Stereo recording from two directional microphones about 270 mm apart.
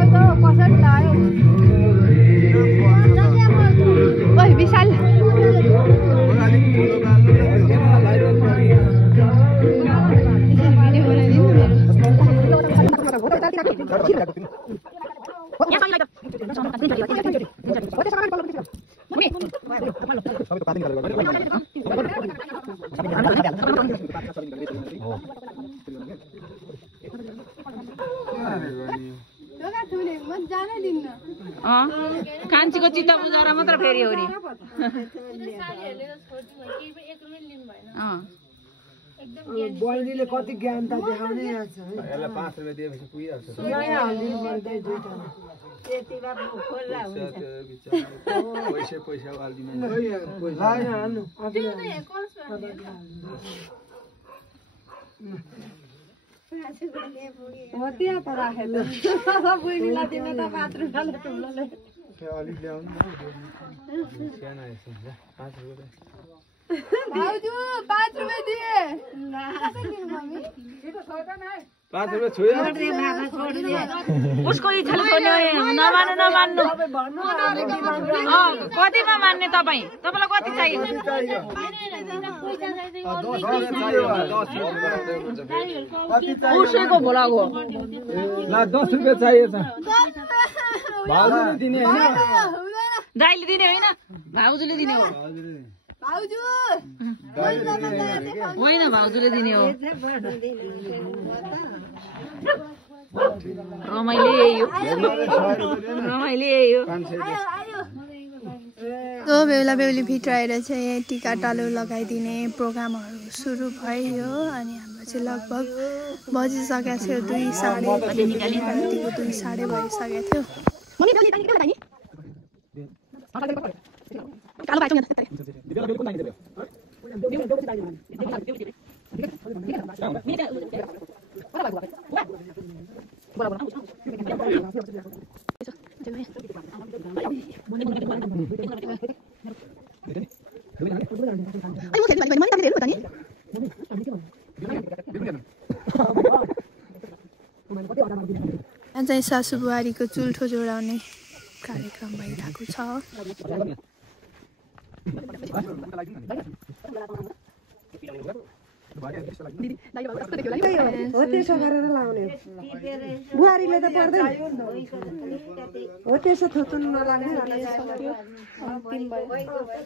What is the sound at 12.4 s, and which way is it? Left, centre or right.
Music, left.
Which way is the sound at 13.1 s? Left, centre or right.
Left.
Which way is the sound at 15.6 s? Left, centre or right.
Centre.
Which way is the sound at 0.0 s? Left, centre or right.
Centre.